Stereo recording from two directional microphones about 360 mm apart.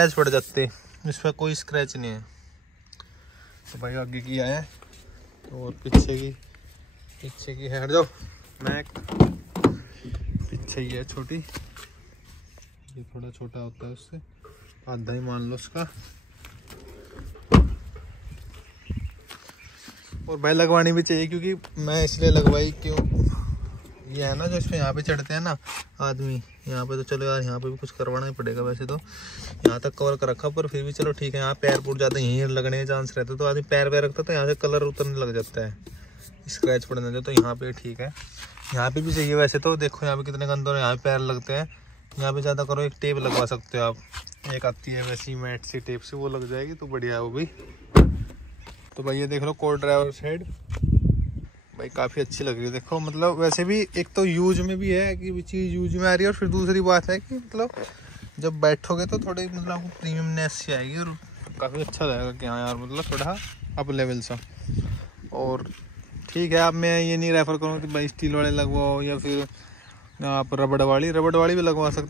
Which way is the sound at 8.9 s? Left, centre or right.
Left.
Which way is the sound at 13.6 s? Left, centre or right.
Centre.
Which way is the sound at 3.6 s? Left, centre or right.
Centre.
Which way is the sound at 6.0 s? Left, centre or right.
Centre.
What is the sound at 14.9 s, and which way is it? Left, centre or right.
A man's voice, right.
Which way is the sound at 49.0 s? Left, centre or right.
Centre.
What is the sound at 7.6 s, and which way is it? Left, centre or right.
Speech, centre.